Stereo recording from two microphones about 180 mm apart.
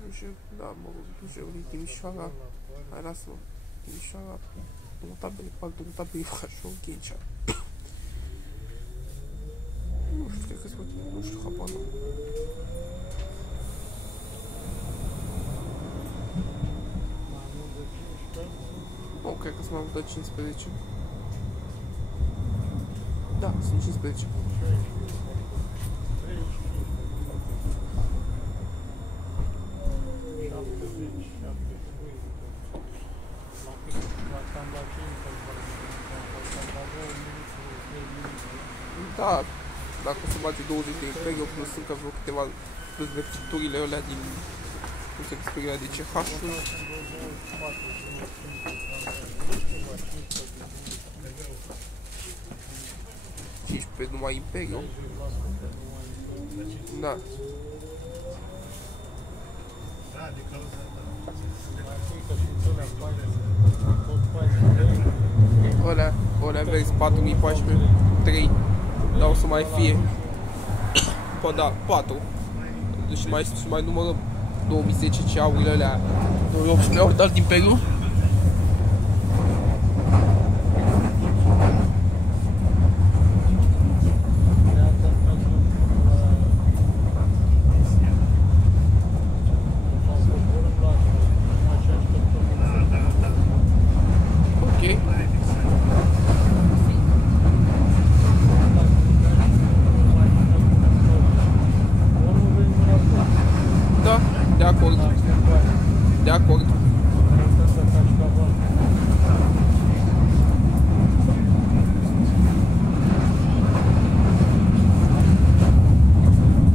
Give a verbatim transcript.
Duży, no, duży tem chorar. Olha só, tem chorar. Não tá bem, pode não tá bem, cachorro quente. Может, как это может хапано. О, как это смогу дать чин с плечем. Да, с чин с плечем. Da, dacă o să bage douăzeci de lei, eu plus încă vreo câteva dezvertiturile alea din, cum se explică, de C H-ul. cincisprezece numai Imperiu. Da. Olha, olha, vezi, patru mii paisprezece, trei. Dar o să mai fie, pă, da, patru. Deci mai, și mai numărăm două mii zece ce aurile alea, două mii optsprezece ori dat din Peru. De acord. De acord.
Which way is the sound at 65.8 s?
15° left (ahead or behind).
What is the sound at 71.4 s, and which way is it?
Speech, 35° left (ahead or behind).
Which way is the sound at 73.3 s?
30° left (ahead or behind).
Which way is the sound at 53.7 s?
15° left (ahead or behind).